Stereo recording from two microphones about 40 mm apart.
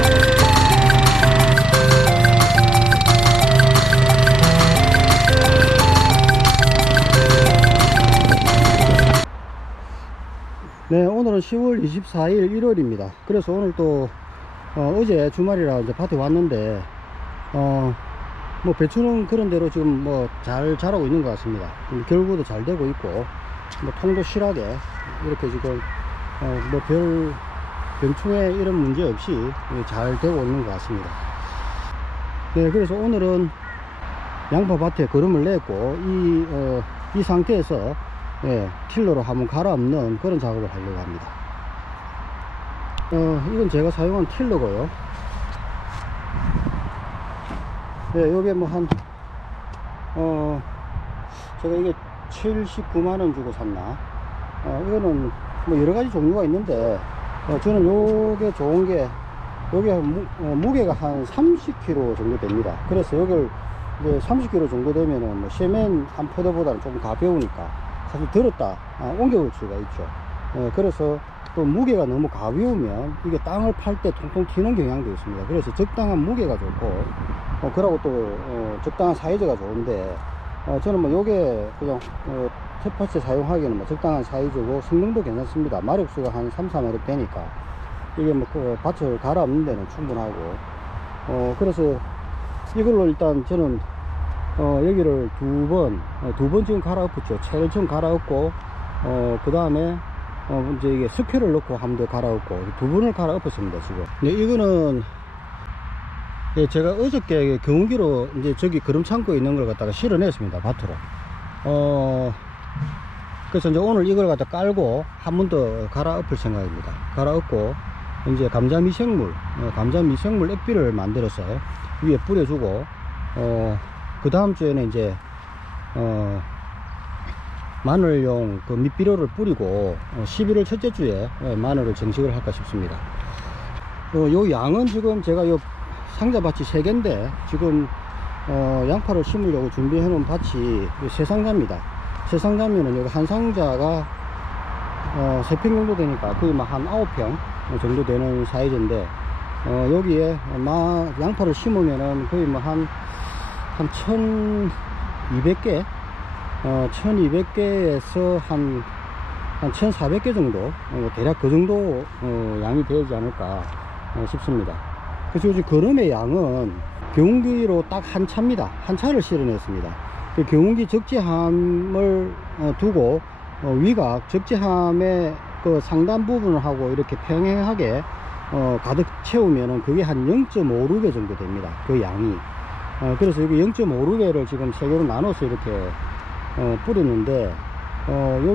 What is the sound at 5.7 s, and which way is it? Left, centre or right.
Music, centre.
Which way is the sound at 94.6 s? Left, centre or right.
Centre.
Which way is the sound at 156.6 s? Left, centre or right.
Centre.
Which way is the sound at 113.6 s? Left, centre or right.
Left.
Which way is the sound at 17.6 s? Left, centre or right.
Right.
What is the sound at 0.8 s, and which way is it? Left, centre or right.
Music, right.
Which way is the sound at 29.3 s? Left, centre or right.
Right.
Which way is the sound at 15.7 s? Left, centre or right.
Left.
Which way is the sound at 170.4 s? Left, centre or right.
Left.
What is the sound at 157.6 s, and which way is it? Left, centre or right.
Speech, right.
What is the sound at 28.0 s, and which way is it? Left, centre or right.
Speech, right.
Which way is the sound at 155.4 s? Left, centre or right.
Left.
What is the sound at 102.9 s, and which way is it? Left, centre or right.
Speech, left.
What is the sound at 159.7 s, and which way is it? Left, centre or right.
Speech, left.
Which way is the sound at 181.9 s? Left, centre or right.
Right.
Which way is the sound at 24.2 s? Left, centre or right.
Right.